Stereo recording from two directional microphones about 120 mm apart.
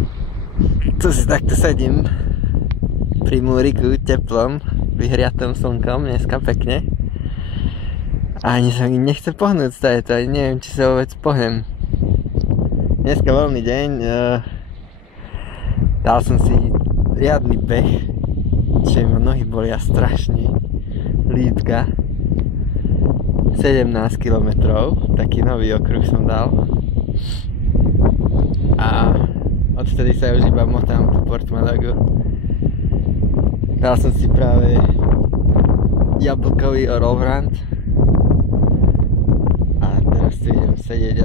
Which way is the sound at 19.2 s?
15° left (ahead or behind).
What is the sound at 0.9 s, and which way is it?
Speech, 25° left (ahead or behind).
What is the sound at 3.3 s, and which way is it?
Speech, 20° left (ahead or behind).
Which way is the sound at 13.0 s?
25° left (ahead or behind).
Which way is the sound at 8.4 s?
10° left (ahead or behind).